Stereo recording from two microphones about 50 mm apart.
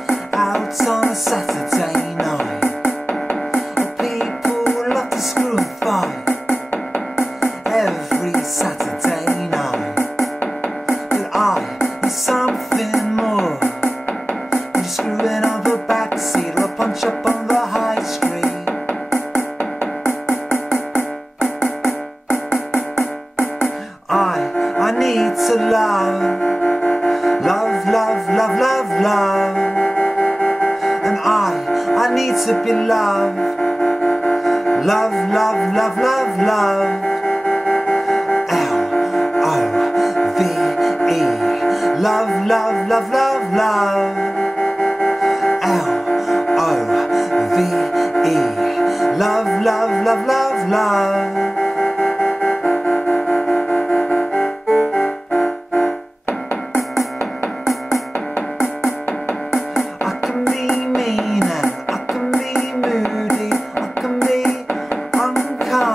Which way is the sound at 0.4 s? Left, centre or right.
Centre.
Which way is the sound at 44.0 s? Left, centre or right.
Centre.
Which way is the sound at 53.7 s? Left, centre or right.
Centre.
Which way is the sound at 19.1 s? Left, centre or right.
Left.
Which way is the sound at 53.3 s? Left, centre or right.
Centre.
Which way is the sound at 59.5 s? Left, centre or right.
Centre.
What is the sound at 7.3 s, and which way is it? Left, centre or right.
Music, centre.